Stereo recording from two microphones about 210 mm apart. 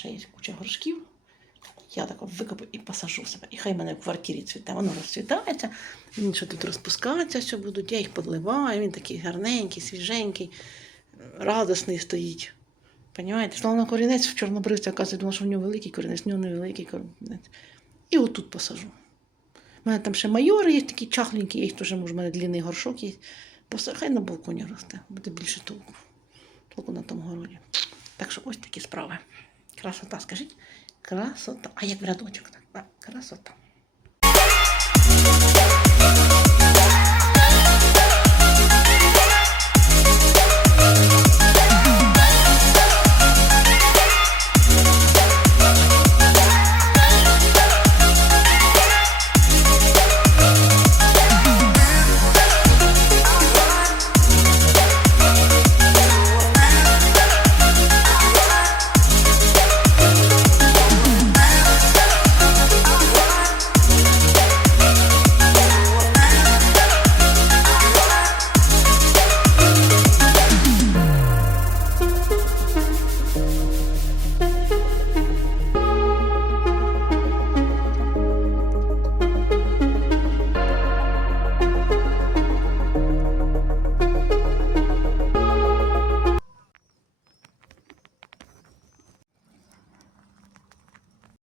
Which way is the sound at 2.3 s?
15° left (ahead or behind).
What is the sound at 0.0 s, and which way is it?
Speech, 20° left (ahead or behind).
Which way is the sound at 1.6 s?
15° left (ahead or behind).